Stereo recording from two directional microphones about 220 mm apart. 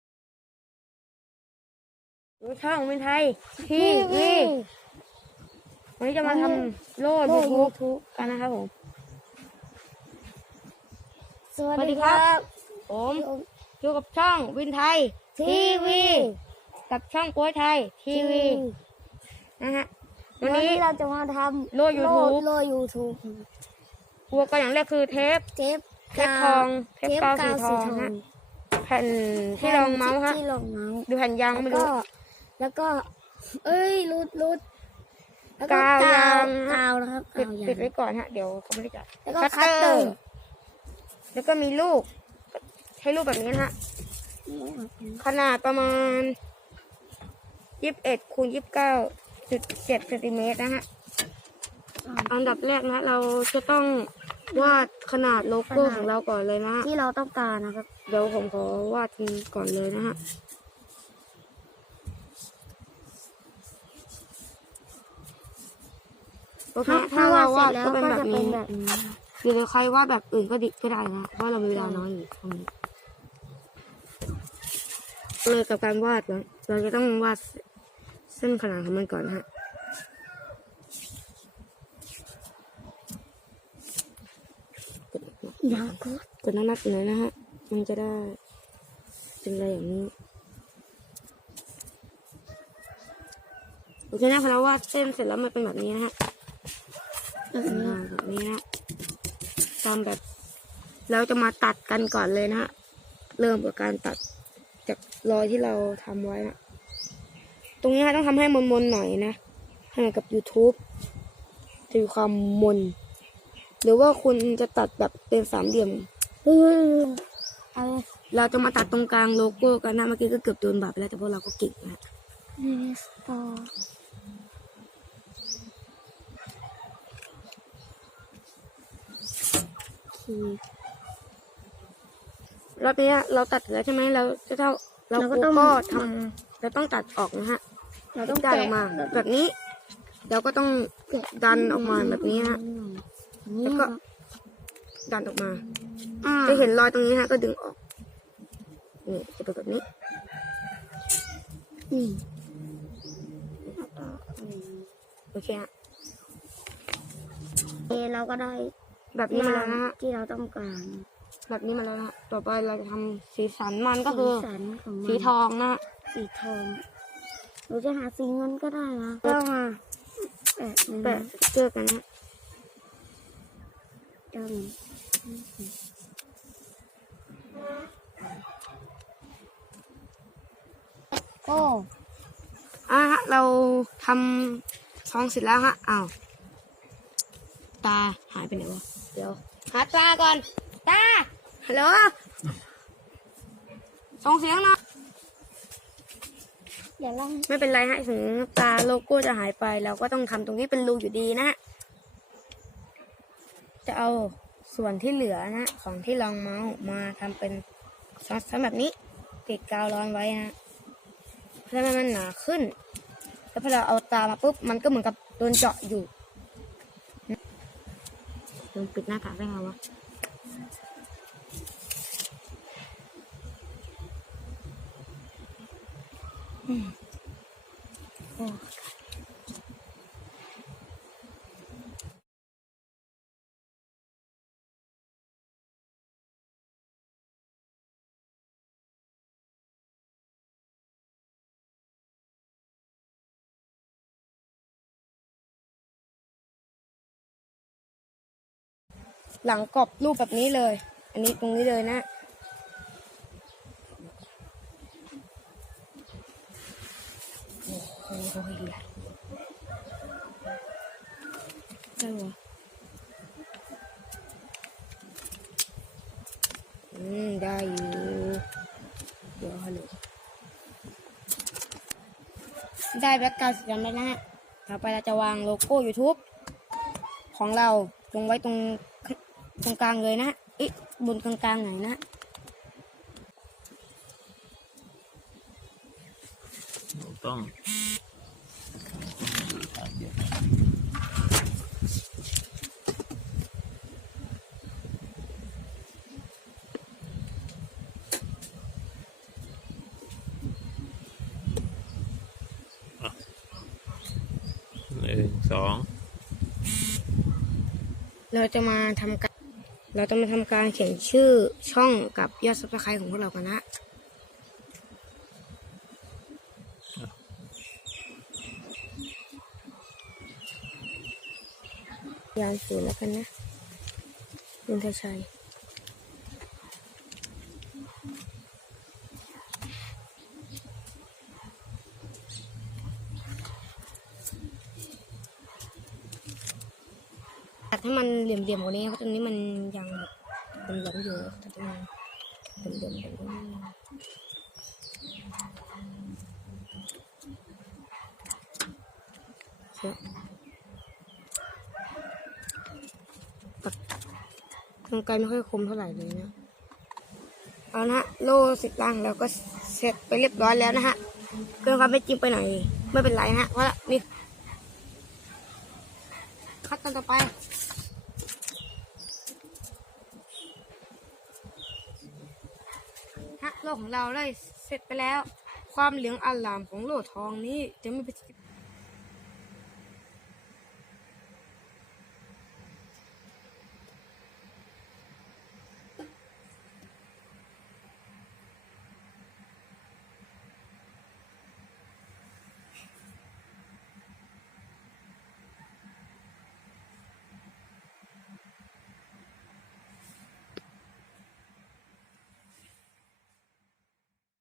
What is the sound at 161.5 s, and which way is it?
Speech, 15° left (ahead or behind).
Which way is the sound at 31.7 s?
10° right (ahead or behind).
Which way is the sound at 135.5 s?
15° left (ahead or behind).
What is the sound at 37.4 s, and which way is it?
Speech, centre (ahead or behind).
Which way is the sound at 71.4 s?
20° left (ahead or behind).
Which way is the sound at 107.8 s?
5° left (ahead or behind).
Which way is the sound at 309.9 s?
35° left (ahead or behind).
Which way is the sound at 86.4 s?
20° left (ahead or behind).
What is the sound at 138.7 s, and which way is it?
A woman's voice, 15° left (ahead or behind).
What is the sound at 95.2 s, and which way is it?
Speech, 20° left (ahead or behind).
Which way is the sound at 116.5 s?
15° right (ahead or behind).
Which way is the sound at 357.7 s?
10° left (ahead or behind).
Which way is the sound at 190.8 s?
35° left (ahead or behind).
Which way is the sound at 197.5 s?
10° left (ahead or behind).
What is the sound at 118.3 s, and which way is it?
Speech, 15° left (ahead or behind).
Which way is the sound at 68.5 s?
10° right (ahead or behind).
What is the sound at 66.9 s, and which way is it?
Speech, 20° left (ahead or behind).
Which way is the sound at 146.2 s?
10° right (ahead or behind).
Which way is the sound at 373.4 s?
5° left (ahead or behind).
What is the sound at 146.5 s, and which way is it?
Speech, 10° left (ahead or behind).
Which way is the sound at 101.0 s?
5° left (ahead or behind).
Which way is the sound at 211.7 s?
5° left (ahead or behind).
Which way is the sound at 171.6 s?
15° left (ahead or behind).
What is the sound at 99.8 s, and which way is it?
Speech, 25° left (ahead or behind).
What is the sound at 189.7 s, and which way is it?
Speech, 20° left (ahead or behind).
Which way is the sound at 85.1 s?
15° left (ahead or behind).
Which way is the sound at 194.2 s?
20° left (ahead or behind).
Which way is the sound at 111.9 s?
10° left (ahead or behind).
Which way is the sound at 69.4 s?
20° left (ahead or behind).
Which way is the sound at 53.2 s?
10° left (ahead or behind).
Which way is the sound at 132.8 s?
20° left (ahead or behind).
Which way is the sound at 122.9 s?
25° right (ahead or behind).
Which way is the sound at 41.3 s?
10° left (ahead or behind).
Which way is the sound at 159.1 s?
10° left (ahead or behind).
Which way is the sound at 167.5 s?
5° right (ahead or behind).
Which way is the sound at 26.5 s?
5° left (ahead or behind).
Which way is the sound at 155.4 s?
15° left (ahead or behind).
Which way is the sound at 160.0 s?
5° right (ahead or behind).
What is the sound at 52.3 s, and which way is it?
Speech, 25° left (ahead or behind).